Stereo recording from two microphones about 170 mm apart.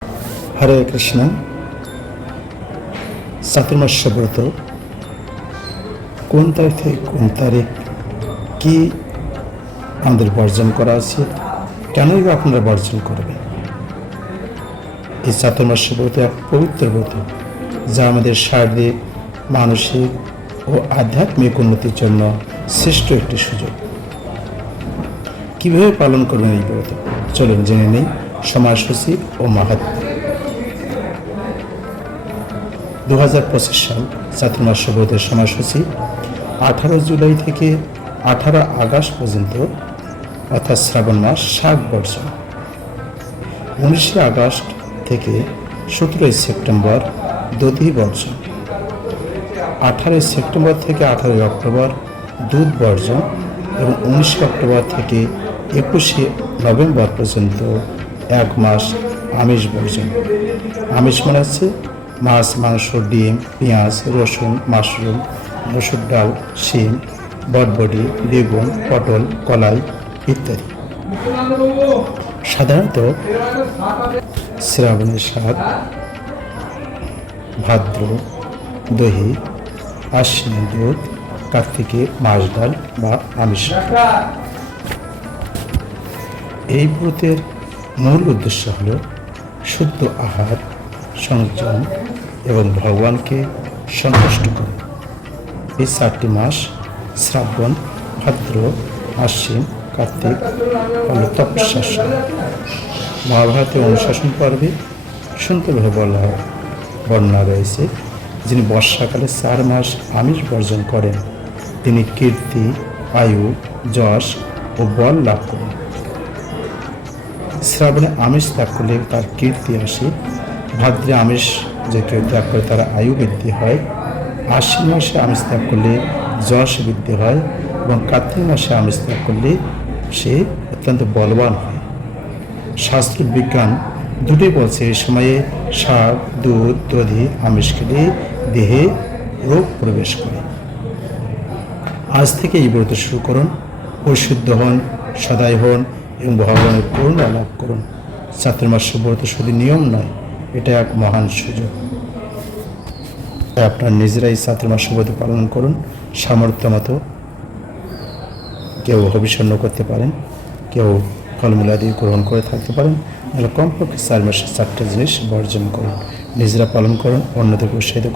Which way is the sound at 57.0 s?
50° right (ahead or behind).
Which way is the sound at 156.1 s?
45° right (ahead or behind).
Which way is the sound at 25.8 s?
40° right (ahead or behind).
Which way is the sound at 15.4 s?
45° right (ahead or behind).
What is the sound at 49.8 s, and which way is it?
A woman's voice, 50° right (ahead or behind).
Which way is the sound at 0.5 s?
45° right (ahead or behind).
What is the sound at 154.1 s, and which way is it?
Speech, 50° right (ahead or behind).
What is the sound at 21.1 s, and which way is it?
A man's voice, 45° right (ahead or behind).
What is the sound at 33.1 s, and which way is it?
Speech, 45° right (ahead or behind).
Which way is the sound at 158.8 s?
50° right (ahead or behind).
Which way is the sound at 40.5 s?
50° right (ahead or behind).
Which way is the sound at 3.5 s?
45° right (ahead or behind).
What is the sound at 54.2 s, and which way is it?
A woman's voice, 50° right (ahead or behind).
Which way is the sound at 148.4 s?
50° right (ahead or behind).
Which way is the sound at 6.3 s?
45° right (ahead or behind).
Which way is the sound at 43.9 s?
50° right (ahead or behind).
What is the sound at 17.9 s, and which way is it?
A man's voice, 45° right (ahead or behind).